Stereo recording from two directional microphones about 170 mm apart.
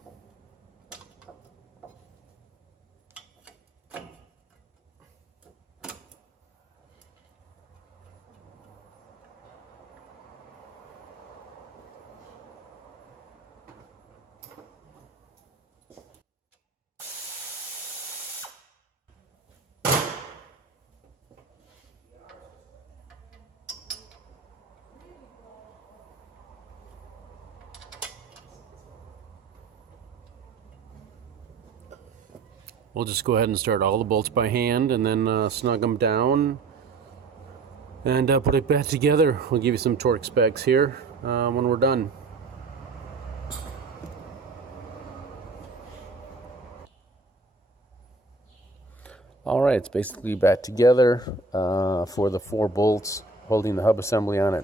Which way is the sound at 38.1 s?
70° right (ahead or behind).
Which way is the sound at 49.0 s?
5° left (ahead or behind).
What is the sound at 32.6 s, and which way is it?
Speech, 65° right (ahead or behind).